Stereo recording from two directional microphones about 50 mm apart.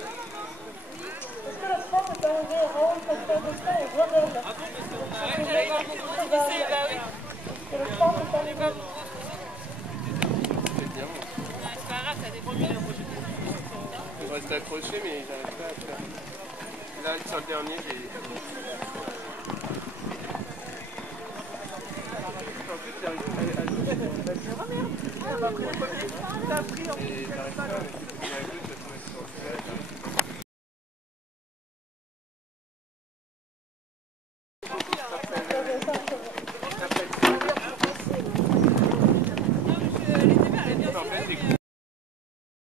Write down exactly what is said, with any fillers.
Est-ce que la France est arrivée à rendre cette permission aux rebelles? Bah oui. Que la France est arrivée. C'est pas grave, ça dépend bien. Je reste accroché, mais j'arrive pas à faire. Là, sur le dernier, j'ai. En plus, j'arrive pas à le faire. Oh merde! T'as pris en plus.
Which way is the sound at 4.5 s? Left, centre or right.
Right.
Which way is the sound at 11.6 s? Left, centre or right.
Right.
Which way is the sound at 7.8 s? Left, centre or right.
Right.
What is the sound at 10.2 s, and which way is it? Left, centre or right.
Run, right.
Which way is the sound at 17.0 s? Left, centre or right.
Right.